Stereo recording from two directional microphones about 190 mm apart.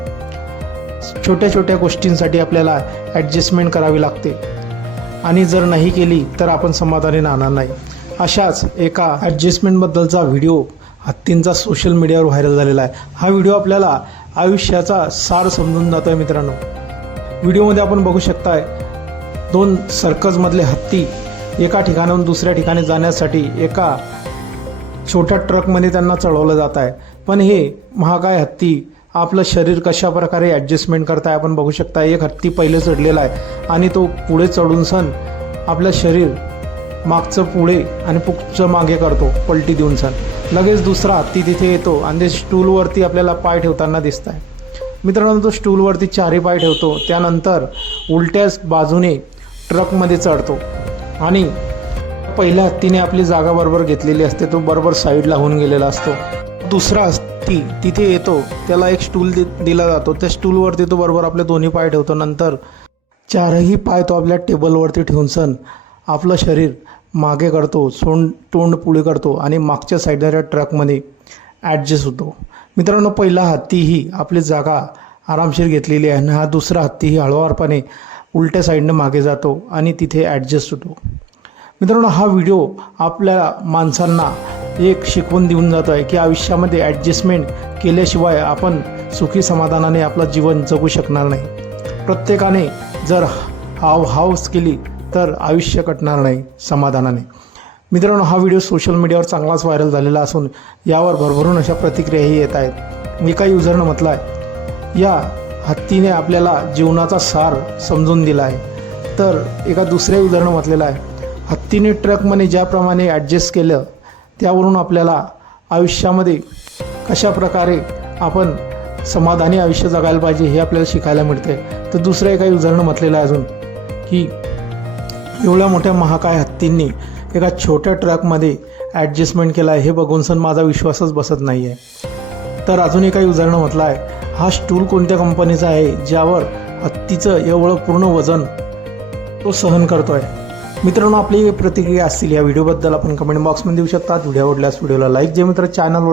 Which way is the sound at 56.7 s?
45° right (ahead or behind).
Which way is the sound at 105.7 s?
35° right (ahead or behind).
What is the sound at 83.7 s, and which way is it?
Speech, 35° right (ahead or behind).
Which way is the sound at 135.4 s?
35° right (ahead or behind).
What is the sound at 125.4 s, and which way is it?
A man's voice, 35° right (ahead or behind).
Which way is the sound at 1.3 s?
40° right (ahead or behind).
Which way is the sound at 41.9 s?
35° right (ahead or behind).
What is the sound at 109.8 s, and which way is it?
Speech, 35° right (ahead or behind).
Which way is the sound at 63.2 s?
40° right (ahead or behind).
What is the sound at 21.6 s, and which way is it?
A man's voice, 30° right (ahead or behind).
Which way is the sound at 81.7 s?
30° right (ahead or behind).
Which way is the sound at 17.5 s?
35° right (ahead or behind).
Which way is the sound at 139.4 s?
30° right (ahead or behind).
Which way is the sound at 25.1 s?
35° right (ahead or behind).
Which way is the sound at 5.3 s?
40° right (ahead or behind).